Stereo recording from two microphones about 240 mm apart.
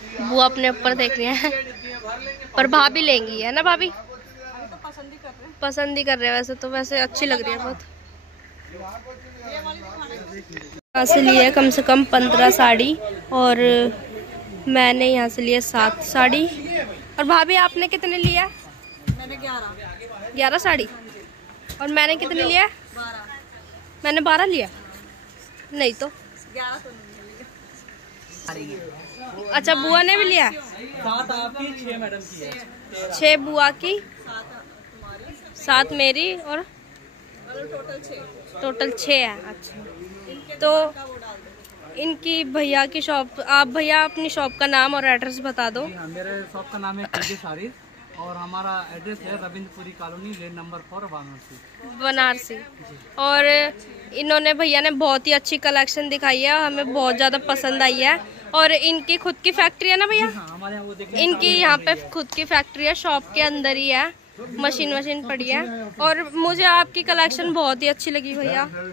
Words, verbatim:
बुआ अपने ऊपर देख रहे हैं, पर भाभी लेंगी है ना भाभी? तो पसंद ही कर रहे हैं, पसंद ही कर रहे हैं वैसे तो, वैसे अच्छी लग रही है बहुत। यहाँ से लिए कम से कम पंद्रह साड़ी और मैंने यहाँ से लिए सात साड़ी। और भाभी आपने कितने लिया? मैंने ग्यारह ग्यारह साड़ी। और मैंने कितने लिया? बारह। मैंने बारह लिया? नहीं तो ग्यारह तो नहीं लिया। अच्छा बुआ ने भी लिया? सात आपकी, छह मैडम की है। छह बुआ की, सात मेरी और टोटल छह। टोटल छह है। अच्छा तो इनकी भैया की शॉप, आप भैया अपनी शॉप का नाम और एड्रेस बता दो। मेरे शॉप का नाम है केजी साड़ी और हमारा एड्रेस है Ravindrapuri colony, lane number four, Varanasi Banarasi. और इन्होंने भैया ने बहुत ही अच्छी कलेक्शन दिखाई है, हमें बहुत ज़्यादा पसंद आई है। और इनकी खुद की फैक्ट्री है ना भैया? हाँ, हमारे यहाँ वो देखिए, इनकी यहाँ पे खुद की फैक्ट्री है, शॉप के अंदर ही है, मशीन मशीन पड़ी है। और मुझे आपकी कलेक्शन बहुत ही अच्छी लगी भैया।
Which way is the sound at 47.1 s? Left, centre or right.
Centre.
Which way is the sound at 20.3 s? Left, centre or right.
Centre.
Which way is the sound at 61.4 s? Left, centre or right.
Centre.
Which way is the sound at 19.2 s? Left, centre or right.
Centre.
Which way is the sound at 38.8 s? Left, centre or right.
Centre.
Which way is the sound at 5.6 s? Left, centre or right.
Centre.